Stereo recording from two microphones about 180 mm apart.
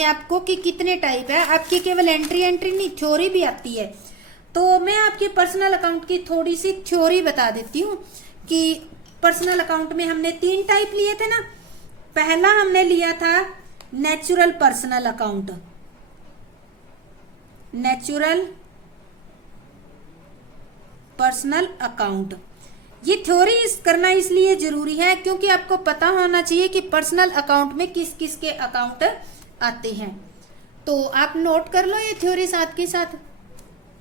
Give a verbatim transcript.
आपको कि कितने टाइप है, आपकी केवल एंट्री एंट्री नहीं थ्योरी भी आती है। तो मैं आपकी पर्सनल अकाउंट की थोड़ी सी थ्योरी बता देती हूँ कि पर्सनल अकाउंट में हमने तीन टाइप लिए थे ना। पहला हमने लिया था natural personal account, natural personal account. ये थ्योरी इस करना इसलिए जरूरी है क्योंकि आपको पता होना चाहिए कि पर्सनल अकाउंट में किस किस के अकाउंट आते हैं। तो आप नोट कर लो ये थ्योरी साथ के साथ।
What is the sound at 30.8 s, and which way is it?
A woman's voice, 50° right (ahead or behind).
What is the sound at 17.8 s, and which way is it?
A woman's voice, 65° right (ahead or behind).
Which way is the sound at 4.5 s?
60° right (ahead or behind).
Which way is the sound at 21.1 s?
65° right (ahead or behind).